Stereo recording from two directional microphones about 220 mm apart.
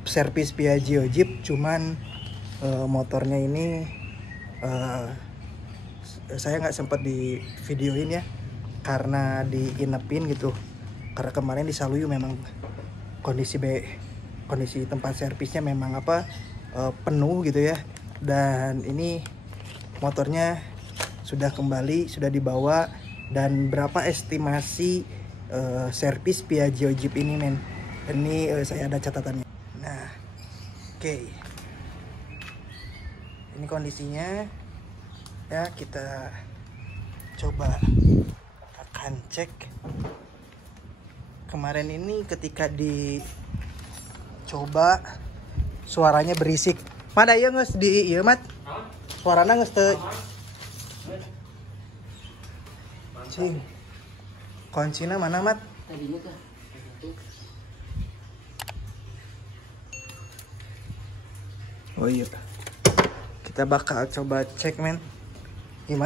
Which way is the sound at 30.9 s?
5° right (ahead or behind).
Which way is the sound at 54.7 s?
15° left (ahead or behind).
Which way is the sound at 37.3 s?
Centre (ahead or behind).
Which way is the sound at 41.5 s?
5° right (ahead or behind).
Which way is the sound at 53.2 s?
25° left (ahead or behind).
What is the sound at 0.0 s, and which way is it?
Speech, 5° right (ahead or behind).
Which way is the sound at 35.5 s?
5° left (ahead or behind).